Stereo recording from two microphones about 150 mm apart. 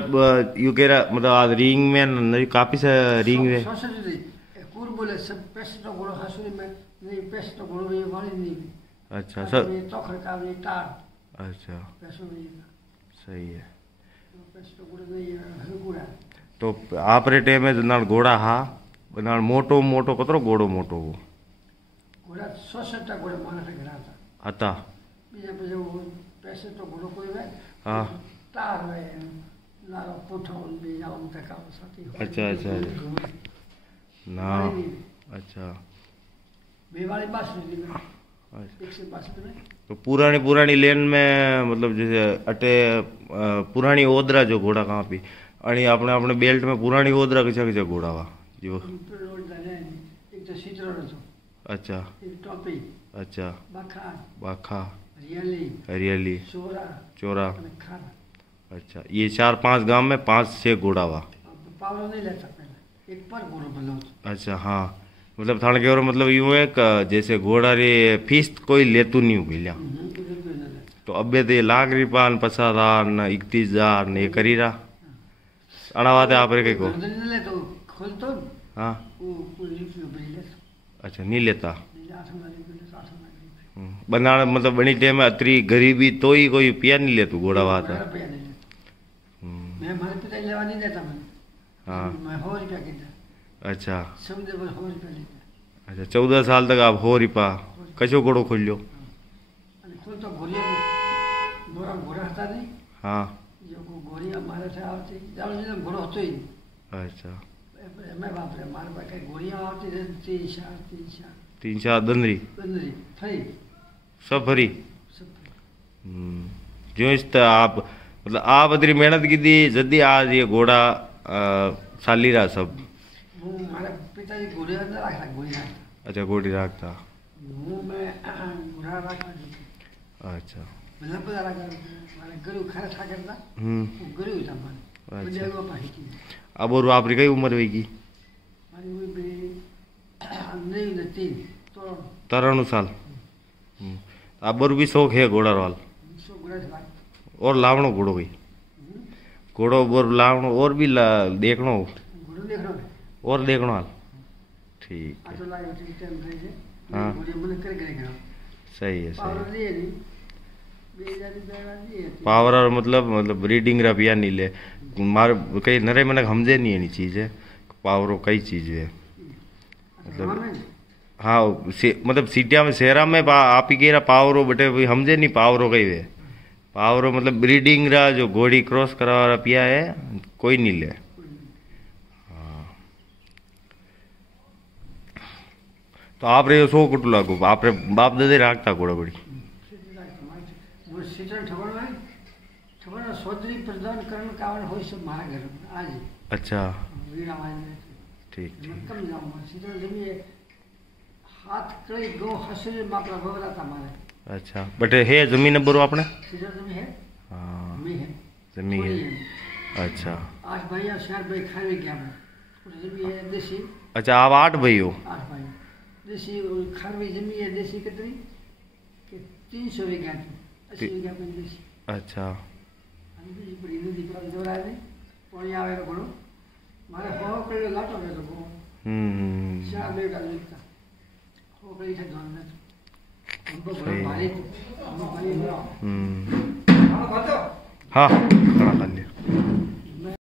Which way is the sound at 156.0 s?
20° right (ahead or behind).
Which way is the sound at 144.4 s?
5° right (ahead or behind).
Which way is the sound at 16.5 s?
15° right (ahead or behind).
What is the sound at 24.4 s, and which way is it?
A man's voice, 10° right (ahead or behind).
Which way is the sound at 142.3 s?
10° right (ahead or behind).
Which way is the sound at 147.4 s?
5° right (ahead or behind).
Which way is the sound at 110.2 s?
10° right (ahead or behind).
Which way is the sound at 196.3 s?
Centre (ahead or behind).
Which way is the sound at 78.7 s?
Centre (ahead or behind).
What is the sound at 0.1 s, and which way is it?
A man's voice, 15° right (ahead or behind).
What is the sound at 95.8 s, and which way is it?
Speech, centre (ahead or behind).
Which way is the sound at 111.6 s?
Centre (ahead or behind).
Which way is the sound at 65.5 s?
Centre (ahead or behind).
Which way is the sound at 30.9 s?
5° right (ahead or behind).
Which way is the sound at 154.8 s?
5° left (ahead or behind).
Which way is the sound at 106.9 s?
Centre (ahead or behind).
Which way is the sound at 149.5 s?
Centre (ahead or behind).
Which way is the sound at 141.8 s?
Centre (ahead or behind).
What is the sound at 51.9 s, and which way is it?
A man's voice, centre (ahead or behind).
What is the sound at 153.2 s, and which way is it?
A man's voice, 5° left (ahead or behind).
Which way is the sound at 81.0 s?
5° right (ahead or behind).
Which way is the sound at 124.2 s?
5° right (ahead or behind).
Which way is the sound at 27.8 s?
5° right (ahead or behind).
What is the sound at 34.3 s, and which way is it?
A man's voice, 5° right (ahead or behind).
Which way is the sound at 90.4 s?
5° right (ahead or behind).